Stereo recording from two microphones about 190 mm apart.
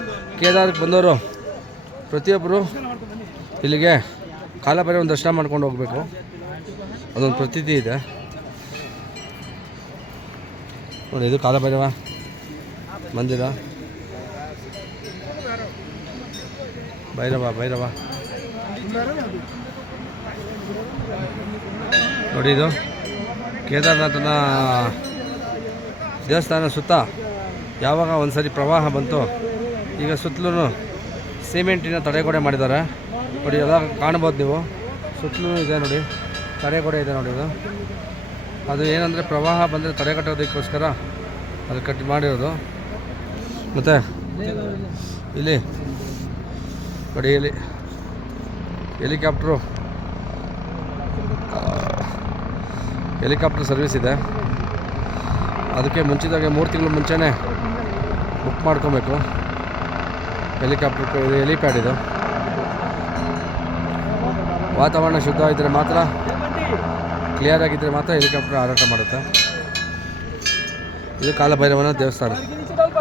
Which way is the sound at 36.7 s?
15° right (ahead or behind).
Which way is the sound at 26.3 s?
5° left (ahead or behind).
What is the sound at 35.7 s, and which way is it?
Speech, 20° right (ahead or behind).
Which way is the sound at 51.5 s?
25° right (ahead or behind).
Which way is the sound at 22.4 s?
Centre (ahead or behind).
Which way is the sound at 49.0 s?
20° right (ahead or behind).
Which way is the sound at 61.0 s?
Centre (ahead or behind).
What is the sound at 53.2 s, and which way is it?
Speech, 20° right (ahead or behind).